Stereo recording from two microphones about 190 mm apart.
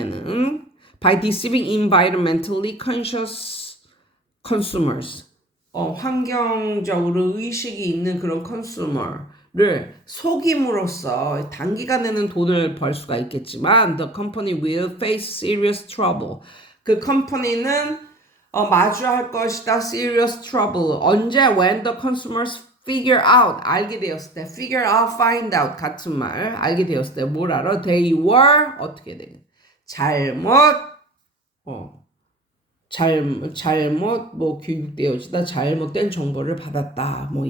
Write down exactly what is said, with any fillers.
by deceiving environmentally conscious consumers. 어, 환경적으로 의식이 있는 그런 consumer를 속임으로써 단기간에는 돈을 벌 수가 있겠지만 the company will face serious trouble. 그 컴퍼니는 어, 마주할 것이다 serious trouble. 언제? when the consumers figure out. 알게 되었을 때 figure out, find out 같은 말 알게 되었을 때 뭘 알아? they were 어떻게 되겠? 잘못 어. 잘, 잘못 뭐 교육되어지다 잘못된 정보를 받았다 뭐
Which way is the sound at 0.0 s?
30° left (ahead or behind).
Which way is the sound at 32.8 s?
25° left (ahead or behind).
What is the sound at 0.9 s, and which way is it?
Speech, 30° left (ahead or behind).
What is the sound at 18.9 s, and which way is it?
Speech, 15° left (ahead or behind).